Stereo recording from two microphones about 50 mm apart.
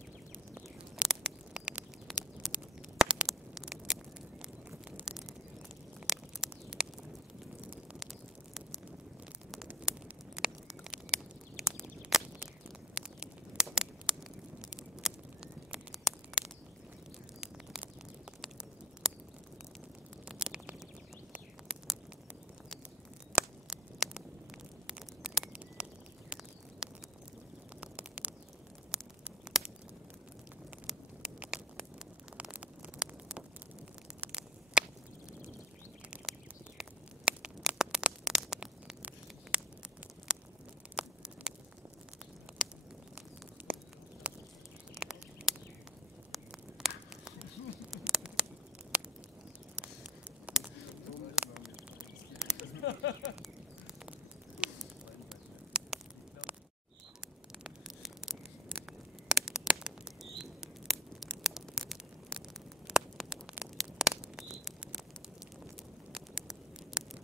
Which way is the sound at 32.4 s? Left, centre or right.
Right.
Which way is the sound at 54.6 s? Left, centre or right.
Centre.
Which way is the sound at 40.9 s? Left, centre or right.
Centre.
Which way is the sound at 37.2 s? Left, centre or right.
Centre.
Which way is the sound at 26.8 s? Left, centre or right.
Centre.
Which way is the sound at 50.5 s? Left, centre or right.
Right.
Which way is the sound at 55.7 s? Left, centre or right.
Centre.